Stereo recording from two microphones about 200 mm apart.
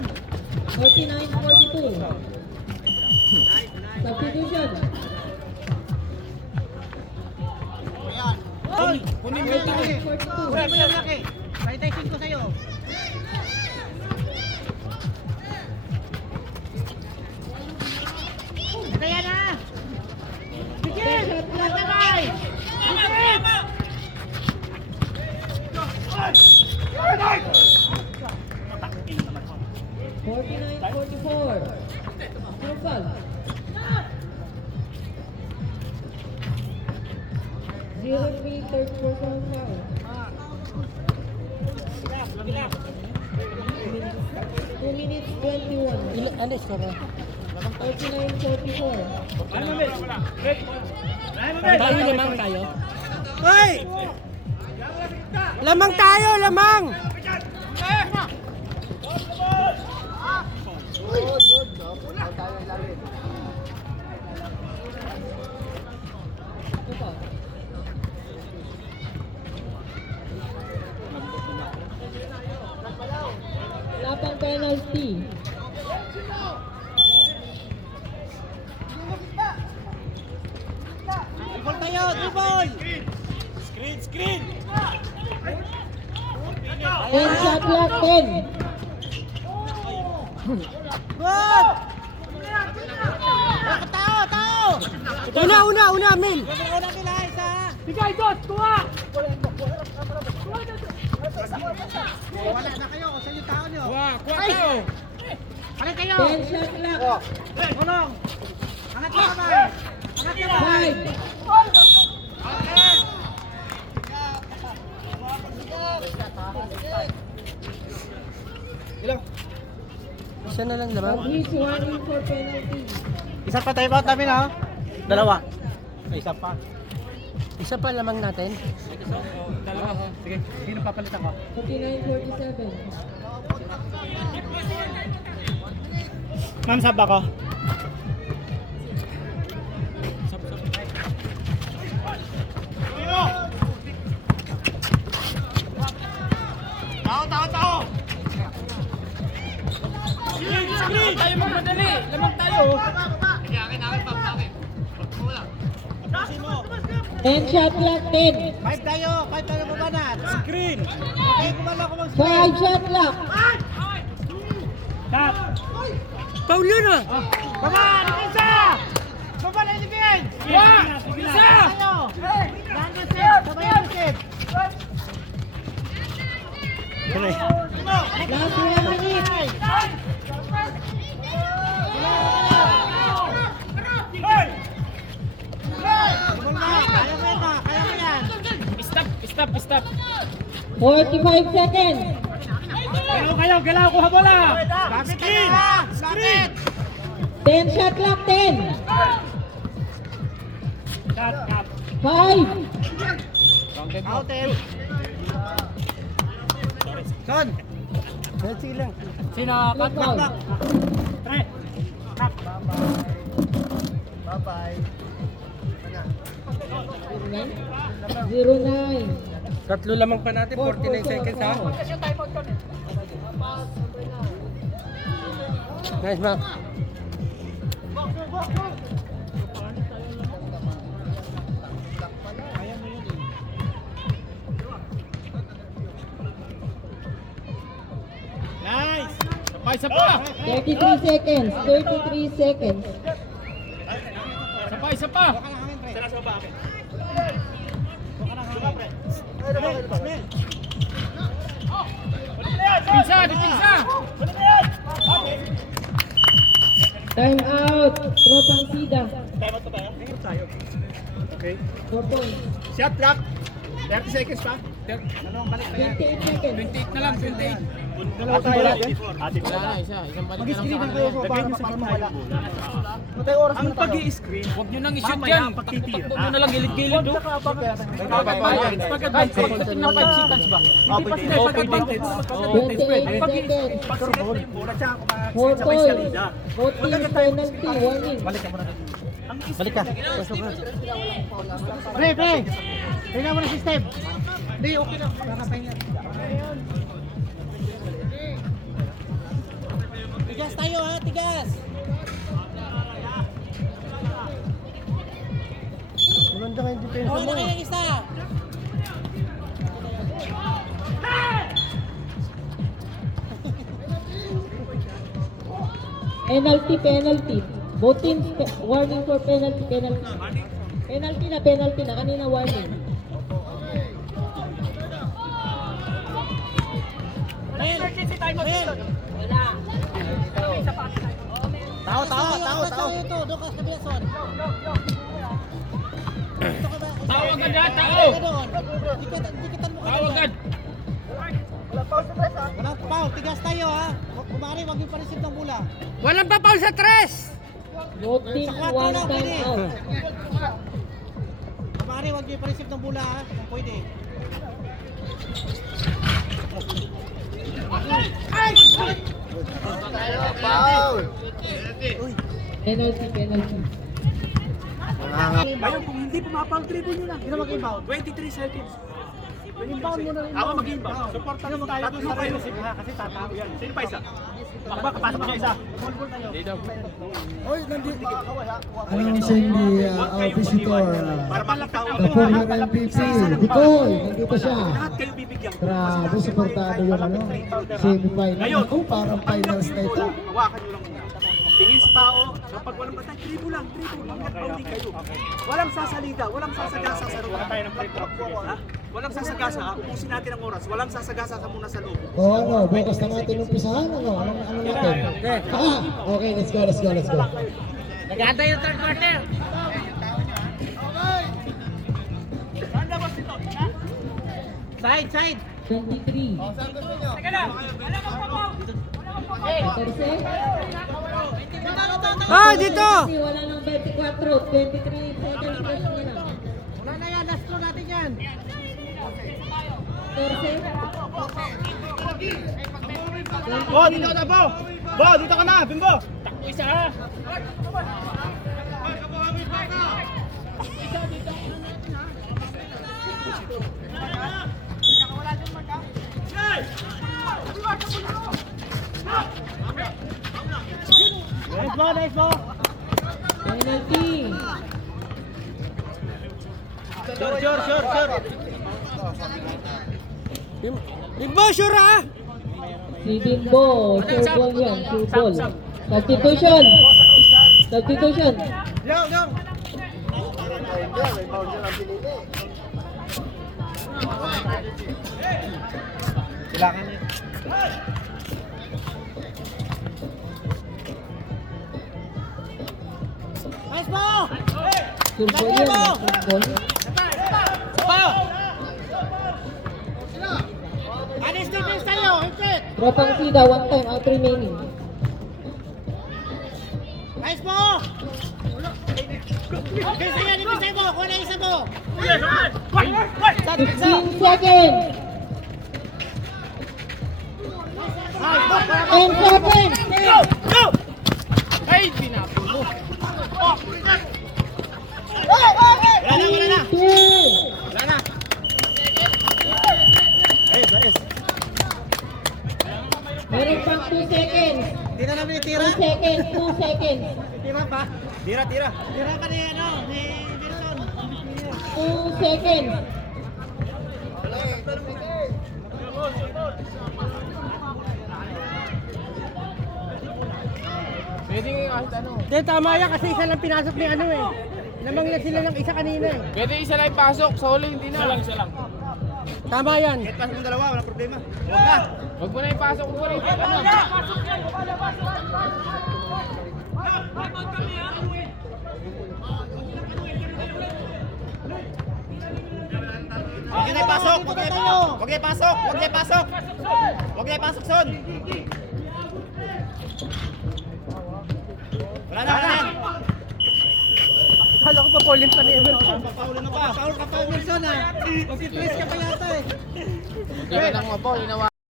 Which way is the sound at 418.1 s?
10° left (ahead or behind).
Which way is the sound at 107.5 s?
20° right (ahead or behind).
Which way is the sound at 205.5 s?
35° left (ahead or behind).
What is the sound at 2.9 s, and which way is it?
Smoke detector, 15° left (ahead or behind).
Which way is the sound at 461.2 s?
35° left (ahead or behind).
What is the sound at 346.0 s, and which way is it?
A man's voice, 45° left (ahead or behind).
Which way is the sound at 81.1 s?
20° right (ahead or behind).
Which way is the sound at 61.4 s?
5° right (ahead or behind).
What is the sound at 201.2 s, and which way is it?
A man's voice, 30° left (ahead or behind).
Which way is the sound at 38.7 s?
45° left (ahead or behind).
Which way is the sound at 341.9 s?
15° right (ahead or behind).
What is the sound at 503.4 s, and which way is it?
Speech, 25° right (ahead or behind).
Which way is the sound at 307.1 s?
25° right (ahead or behind).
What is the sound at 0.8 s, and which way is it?
Speech, 60° left (ahead or behind).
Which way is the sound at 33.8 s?
25° left (ahead or behind).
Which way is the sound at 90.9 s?
15° right (ahead or behind).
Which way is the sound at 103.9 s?
45° left (ahead or behind).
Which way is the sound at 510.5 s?
5° right (ahead or behind).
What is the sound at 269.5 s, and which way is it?
Speech, 20° left (ahead or behind).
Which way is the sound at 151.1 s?
40° left (ahead or behind).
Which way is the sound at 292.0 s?
45° left (ahead or behind).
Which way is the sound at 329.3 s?
35° left (ahead or behind).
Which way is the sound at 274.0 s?
5° left (ahead or behind).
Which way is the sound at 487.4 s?
40° right (ahead or behind).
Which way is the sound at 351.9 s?
35° right (ahead or behind).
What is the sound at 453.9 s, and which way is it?
Chop, 55° left (ahead or behind).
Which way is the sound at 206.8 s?
35° left (ahead or behind).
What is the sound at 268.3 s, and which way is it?
Speech, 40° right (ahead or behind).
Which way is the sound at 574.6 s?
15° left (ahead or behind).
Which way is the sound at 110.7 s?
55° left (ahead or behind).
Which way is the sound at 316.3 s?
25° left (ahead or behind).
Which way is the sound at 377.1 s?
10° left (ahead or behind).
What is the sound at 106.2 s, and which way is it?
Speech, 55° left (ahead or behind).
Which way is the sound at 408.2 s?
50° right (ahead or behind).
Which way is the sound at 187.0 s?
55° right (ahead or behind).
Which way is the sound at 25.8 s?
Centre (ahead or behind).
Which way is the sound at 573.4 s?
25° left (ahead or behind).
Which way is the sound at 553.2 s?
50° right (ahead or behind).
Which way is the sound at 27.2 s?
10° right (ahead or behind).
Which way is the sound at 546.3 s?
30° left (ahead or behind).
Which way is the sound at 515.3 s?
20° left (ahead or behind).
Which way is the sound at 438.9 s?
60° left (ahead or behind).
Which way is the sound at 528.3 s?
50° right (ahead or behind).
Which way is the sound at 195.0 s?
40° right (ahead or behind).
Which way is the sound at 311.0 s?
5° right (ahead or behind).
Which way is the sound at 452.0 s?
35° right (ahead or behind).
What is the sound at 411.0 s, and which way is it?
Music, 55° left (ahead or behind).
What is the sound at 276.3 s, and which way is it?
Speech, 50° left (ahead or behind).